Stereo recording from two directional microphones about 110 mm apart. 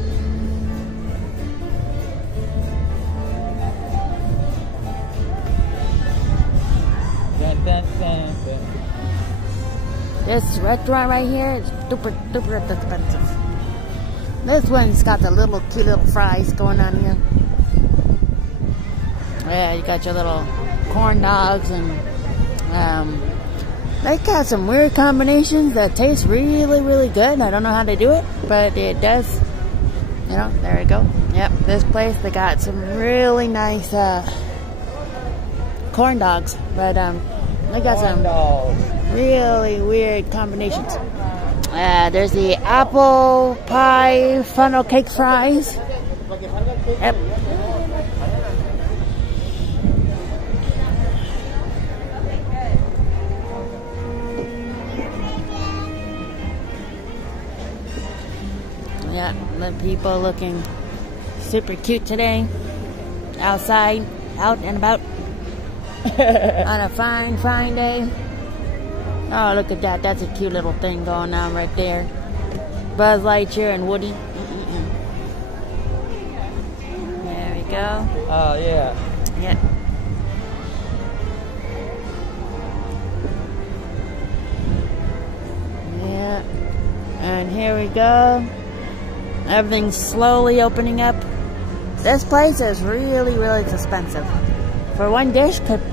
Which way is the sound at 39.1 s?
65° left (ahead or behind).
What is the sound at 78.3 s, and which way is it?
A man's voice, 90° left.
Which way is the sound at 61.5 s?
80° left.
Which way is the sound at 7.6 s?
85° left.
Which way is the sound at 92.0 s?
30° left (ahead or behind).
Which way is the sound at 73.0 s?
55° left (ahead or behind).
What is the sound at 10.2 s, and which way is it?
Speech, 40° left (ahead or behind).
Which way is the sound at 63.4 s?
55° left (ahead or behind).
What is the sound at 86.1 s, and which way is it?
Music, 55° left (ahead or behind).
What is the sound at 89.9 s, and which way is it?
Music, 50° left (ahead or behind).